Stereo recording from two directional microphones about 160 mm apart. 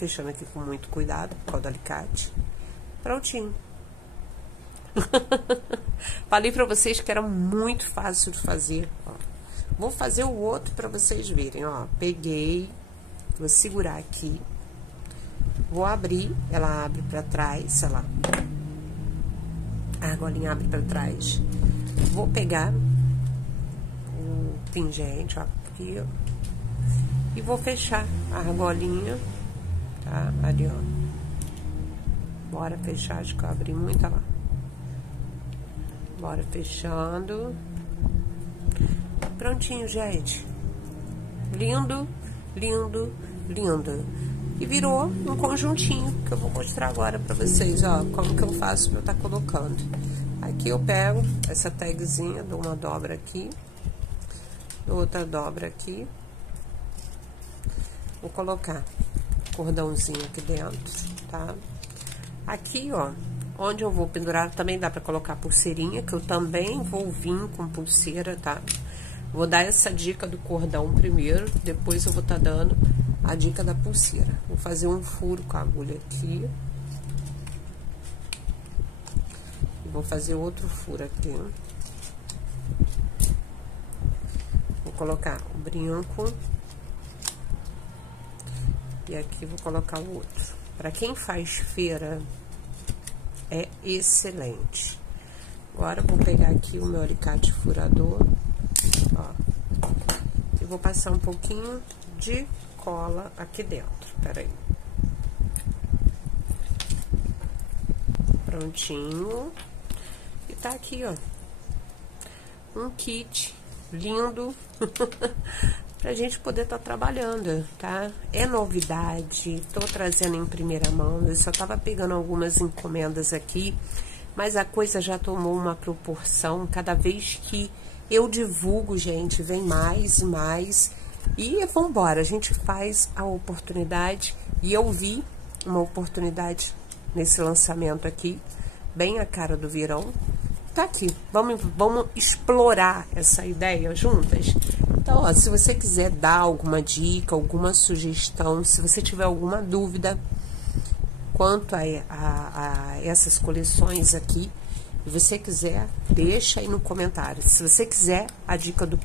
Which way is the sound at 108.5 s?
10° right (ahead or behind).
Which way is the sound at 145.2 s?
25° right (ahead or behind).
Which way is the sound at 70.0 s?
Centre (ahead or behind).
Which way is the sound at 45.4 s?
10° right (ahead or behind).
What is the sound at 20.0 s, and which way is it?
A woman's voice, 15° right (ahead or behind).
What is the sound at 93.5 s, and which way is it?
Speech, 15° right (ahead or behind).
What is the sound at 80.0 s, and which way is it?
Speech, 20° right (ahead or behind).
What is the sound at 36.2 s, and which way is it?
Speech, 10° right (ahead or behind).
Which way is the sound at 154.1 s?
20° right (ahead or behind).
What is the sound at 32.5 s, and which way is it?
Speech, 15° right (ahead or behind).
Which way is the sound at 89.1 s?
15° right (ahead or behind).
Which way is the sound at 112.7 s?
10° right (ahead or behind).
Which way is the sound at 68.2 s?
10° right (ahead or behind).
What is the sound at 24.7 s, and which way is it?
A woman's voice, 15° right (ahead or behind).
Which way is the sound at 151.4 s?
20° right (ahead or behind).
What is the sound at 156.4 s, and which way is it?
Speech, 30° right (ahead or behind).